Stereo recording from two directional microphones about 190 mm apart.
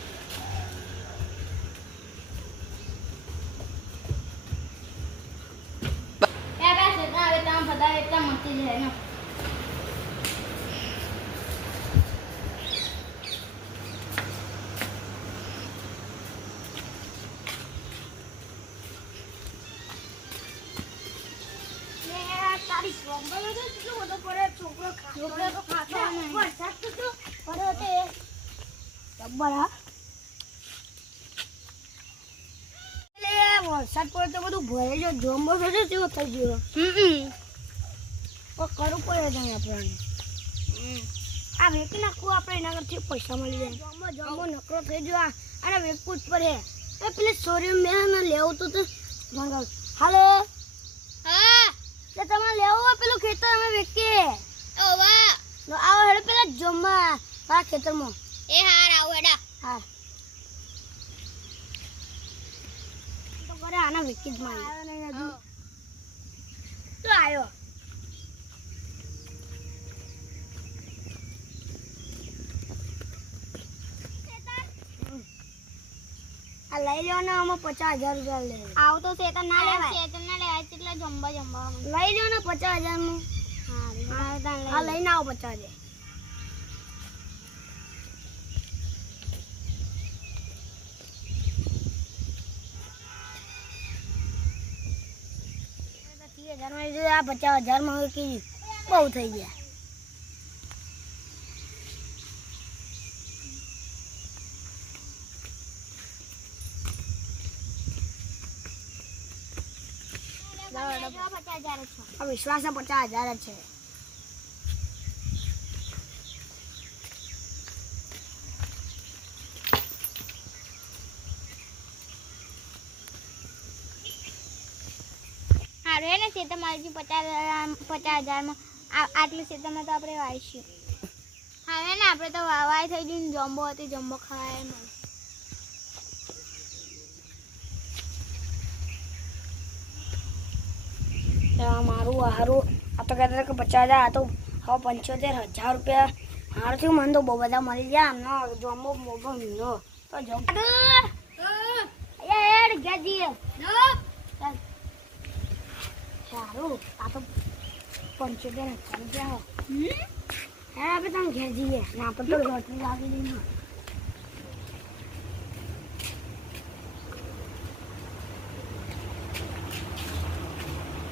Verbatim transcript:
है ना वरसाद पड़े तो બધું ભરે જો જોંબો થશે જેવો થઈ ગયો હમ ઓ કરું પડે છે આપણને આ વેકી નાખું આપણે એના કરથી પૈસા મળી જાય જોંબો જોંબો નકરો થઈ ગયો અને વેકું જ પડે એ પેલે સોરી મેં લેવું તો તો મંગાવ હાલો હા તે તમારે લેવું હોય પેલું ખેતર અમે વેકી ઓ વાહ નો આવો હેડ પેલા જોંબા આ ખેતરમાં એ હાર આવો હેડા હા આના વિકેટ માં આવ્યો તો આવ્યો આ લઈ લો ને અમે પચાસ હજાર રૂપિયા લે આવ તો ચેતન ના લેવાય ચેતન ના લેવાય એટલે જંબા જંબા લઈ લો ને પચાસ હજાર નું હા હા લઈને આવો પચાસ હજાર આ પચાસ હજાર માં કી બહુ થઈ ગયા વિશ્વાસ પચાસ હજાર છે ને સેતા મારી પચાસ પચાસ હજાર માં આટલું સેતામાં તો આપણે વાવીશું હવે ને આપણે તો વાવાય થઈ ગયું જમ્બો હતી જમ્બો ખાવાય મળે મારું હારું આ તો કહેતા કે પચાસ હજાર આ તો હવે પંચોતેર હજાર રૂપિયા હારું થયું મને તો બહુ બધા મળી ગયા આમનો જમ્બો મોટો મીનો તો જમ્બો યાર ગજી ચાલ સારું આ તો પંચોતેર હજાર રૂપિયા હે આપણે તમે ઘેર જઈએ ને આપણે તો લોટરી લાગી દઈએ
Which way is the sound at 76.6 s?
15° left (ahead or behind).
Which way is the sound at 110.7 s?
10° right (ahead or behind).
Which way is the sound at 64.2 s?
30° left (ahead or behind).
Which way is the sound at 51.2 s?
50° left (ahead or behind).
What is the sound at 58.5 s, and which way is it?
Child singing, 50° left (ahead or behind).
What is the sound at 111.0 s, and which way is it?
Speech, 5° left (ahead or behind).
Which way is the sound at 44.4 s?
35° left (ahead or behind).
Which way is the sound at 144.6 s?
Centre (ahead or behind).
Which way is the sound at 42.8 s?
Centre (ahead or behind).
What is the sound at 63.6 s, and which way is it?
Speech, 30° left (ahead or behind).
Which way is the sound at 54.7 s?
50° left (ahead or behind).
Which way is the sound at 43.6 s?
30° left (ahead or behind).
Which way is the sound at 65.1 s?
5° right (ahead or behind).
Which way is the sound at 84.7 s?
Centre (ahead or behind).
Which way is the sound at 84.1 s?
30° left (ahead or behind).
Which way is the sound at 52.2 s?
15° left (ahead or behind).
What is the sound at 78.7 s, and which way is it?
Speech, 35° left (ahead or behind).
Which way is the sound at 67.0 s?
40° right (ahead or behind).